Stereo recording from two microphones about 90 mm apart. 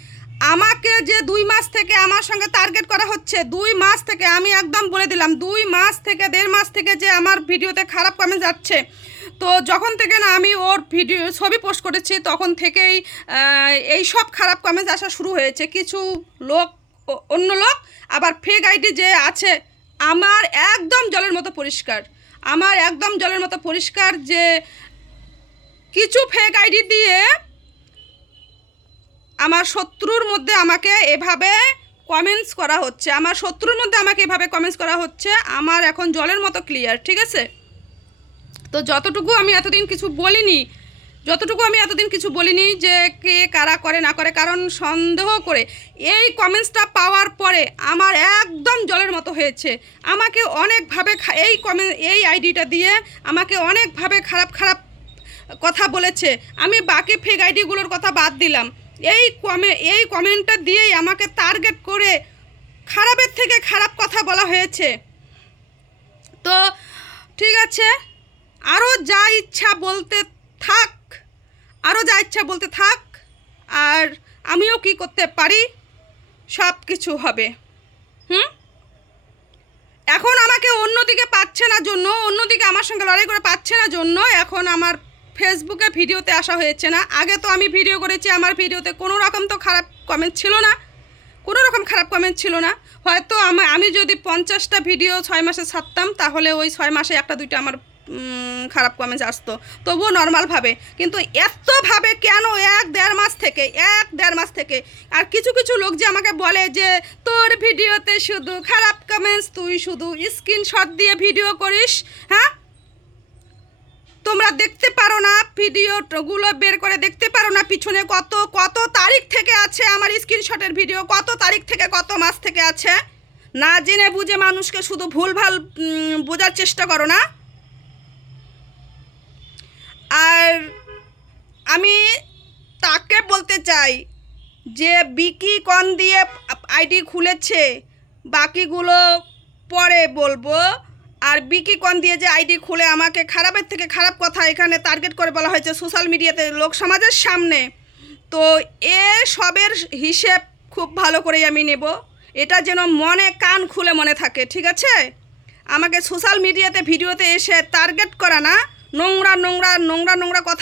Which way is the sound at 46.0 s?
45° left (ahead or behind).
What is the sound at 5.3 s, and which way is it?
A woman's voice, 40° left (ahead or behind).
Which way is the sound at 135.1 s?
25° left (ahead or behind).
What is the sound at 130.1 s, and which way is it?
A woman's voice, 35° left (ahead or behind).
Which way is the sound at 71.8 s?
40° left (ahead or behind).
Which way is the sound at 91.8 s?
40° left (ahead or behind).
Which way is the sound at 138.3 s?
40° left (ahead or behind).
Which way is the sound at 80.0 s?
40° left (ahead or behind).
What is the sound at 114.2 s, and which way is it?
A woman's voice, 35° left (ahead or behind).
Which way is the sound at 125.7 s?
40° left (ahead or behind).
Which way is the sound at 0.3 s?
35° left (ahead or behind).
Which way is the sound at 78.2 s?
55° left (ahead or behind).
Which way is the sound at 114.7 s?
35° left (ahead or behind).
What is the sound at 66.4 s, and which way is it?
Speech, 25° left (ahead or behind).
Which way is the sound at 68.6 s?
40° left (ahead or behind).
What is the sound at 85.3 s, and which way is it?
A woman's voice, 30° left (ahead or behind).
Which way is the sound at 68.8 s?
40° left (ahead or behind).